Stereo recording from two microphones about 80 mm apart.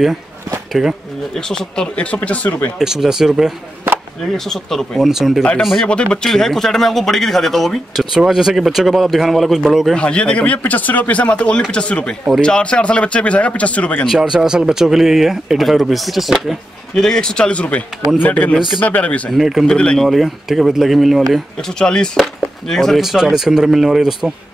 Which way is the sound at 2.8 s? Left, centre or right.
Centre.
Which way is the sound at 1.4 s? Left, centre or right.
Centre.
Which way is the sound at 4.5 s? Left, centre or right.
Centre.